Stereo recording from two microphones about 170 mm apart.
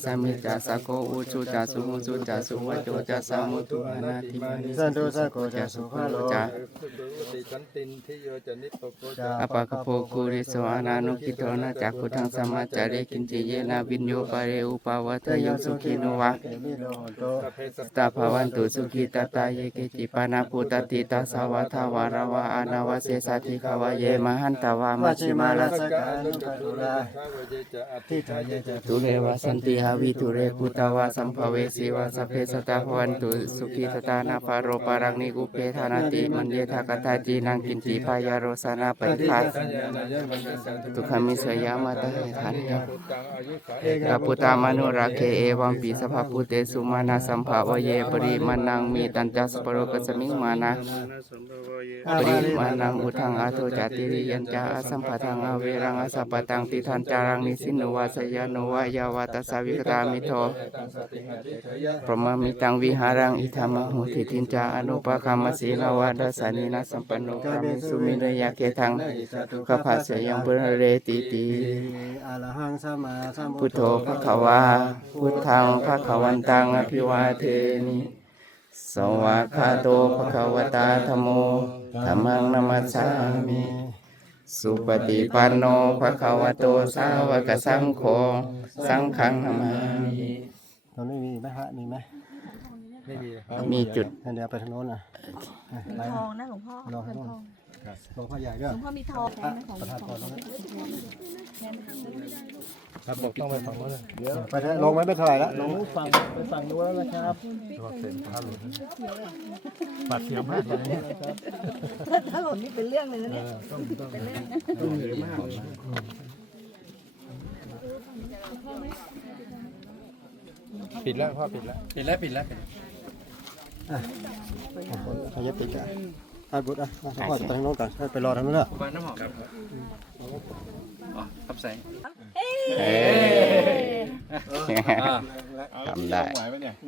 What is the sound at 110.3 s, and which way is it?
Speech, 30° right (ahead or behind).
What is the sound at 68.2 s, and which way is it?
Speech, 20° right (ahead or behind).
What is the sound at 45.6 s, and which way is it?
Speech, 10° right (ahead or behind).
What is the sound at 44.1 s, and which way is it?
A man's voice, 5° right (ahead or behind).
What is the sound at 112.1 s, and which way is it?
Speech, 20° left (ahead or behind).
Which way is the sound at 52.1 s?
Centre (ahead or behind).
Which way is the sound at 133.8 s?
10° left (ahead or behind).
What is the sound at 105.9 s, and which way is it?
Speech, 25° left (ahead or behind).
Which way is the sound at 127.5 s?
20° left (ahead or behind).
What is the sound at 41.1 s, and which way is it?
Speech, 15° right (ahead or behind).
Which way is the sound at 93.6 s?
15° right (ahead or behind).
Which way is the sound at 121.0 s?
45° right (ahead or behind).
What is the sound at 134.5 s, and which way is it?
Speech, 5° right (ahead or behind).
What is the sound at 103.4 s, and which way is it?
Speech, 40° right (ahead or behind).